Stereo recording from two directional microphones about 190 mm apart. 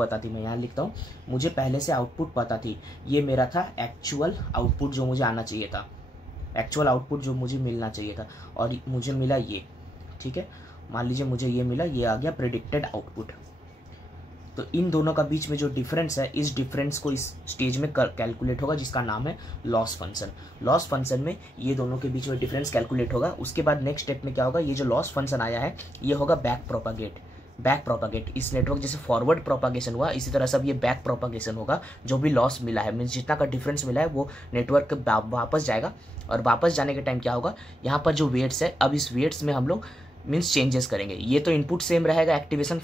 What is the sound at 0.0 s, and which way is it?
Speech, 15° left (ahead or behind).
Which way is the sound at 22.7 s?
10° left (ahead or behind).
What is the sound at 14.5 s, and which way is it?
Speech, 15° left (ahead or behind).